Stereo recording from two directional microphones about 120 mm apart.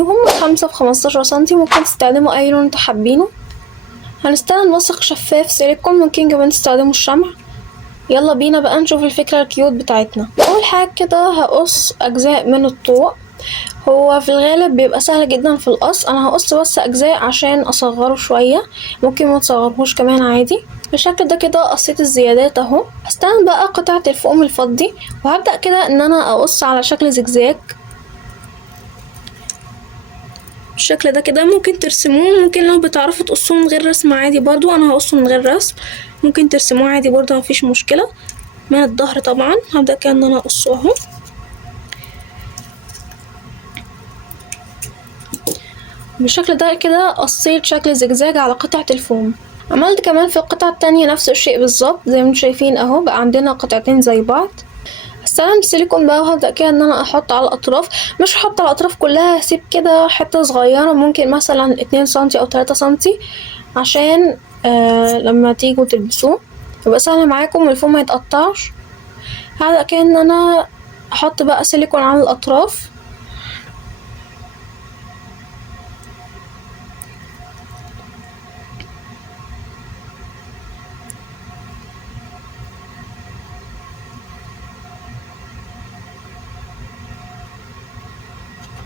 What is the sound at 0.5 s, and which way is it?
Speech, 35° right (ahead or behind).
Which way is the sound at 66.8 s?
40° right (ahead or behind).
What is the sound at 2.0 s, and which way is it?
Speech, 40° right (ahead or behind).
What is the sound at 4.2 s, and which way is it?
Speech, 40° right (ahead or behind).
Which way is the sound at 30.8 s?
80° right.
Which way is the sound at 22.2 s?
45° right (ahead or behind).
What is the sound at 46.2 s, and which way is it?
A woman's voice, 45° right (ahead or behind).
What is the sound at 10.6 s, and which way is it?
Speech, 35° right (ahead or behind).